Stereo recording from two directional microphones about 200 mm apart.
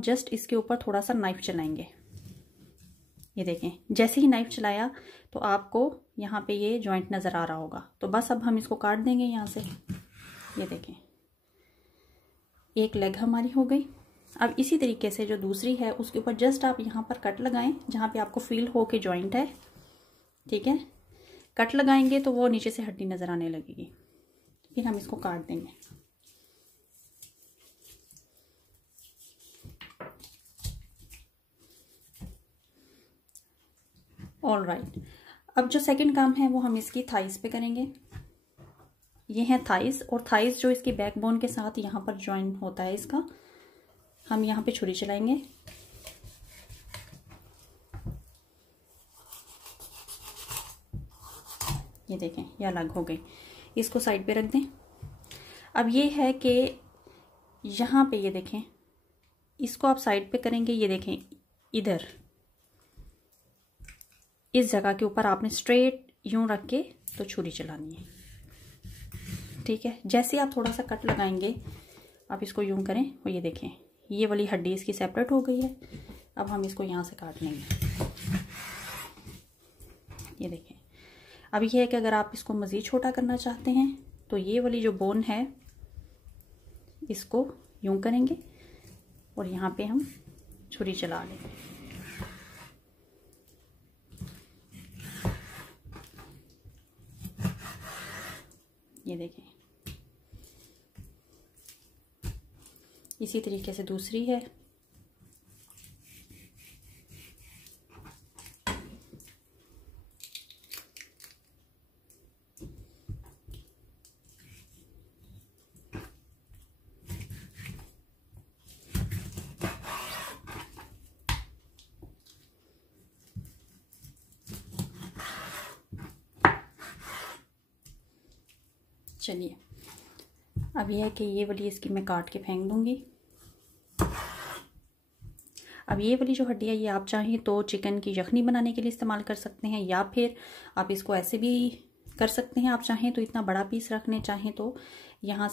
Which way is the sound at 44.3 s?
20° left (ahead or behind).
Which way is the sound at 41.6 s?
20° left (ahead or behind).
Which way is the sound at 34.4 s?
30° left (ahead or behind).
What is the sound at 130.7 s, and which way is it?
Speech, 15° left (ahead or behind).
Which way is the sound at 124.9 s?
Centre (ahead or behind).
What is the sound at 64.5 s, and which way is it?
Speech, 5° left (ahead or behind).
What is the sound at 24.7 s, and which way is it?
Speech, 25° left (ahead or behind).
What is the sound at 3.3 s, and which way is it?
Speech, 5° left (ahead or behind).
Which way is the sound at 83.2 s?
15° left (ahead or behind).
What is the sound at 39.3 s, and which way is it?
Speech, centre (ahead or behind).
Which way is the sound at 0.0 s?
5° left (ahead or behind).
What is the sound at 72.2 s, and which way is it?
Speech, 5° left (ahead or behind).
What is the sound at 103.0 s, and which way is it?
Speech, 20° left (ahead or behind).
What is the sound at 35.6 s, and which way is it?
Speech, 20° left (ahead or behind).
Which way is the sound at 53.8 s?
30° left (ahead or behind).